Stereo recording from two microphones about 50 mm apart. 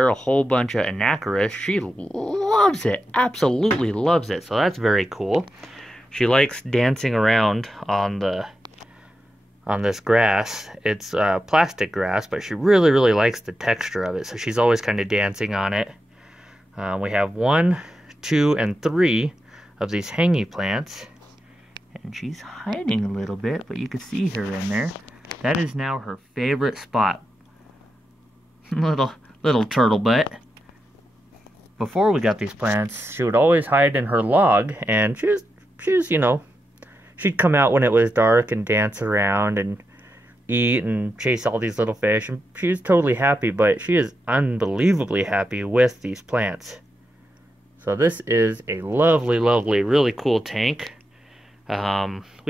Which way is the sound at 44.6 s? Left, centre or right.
Centre.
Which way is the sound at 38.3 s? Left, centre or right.
Right.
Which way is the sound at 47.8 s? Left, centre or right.
Right.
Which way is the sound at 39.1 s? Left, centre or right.
Right.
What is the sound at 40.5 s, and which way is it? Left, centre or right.
Speech, right.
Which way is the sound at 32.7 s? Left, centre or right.
Right.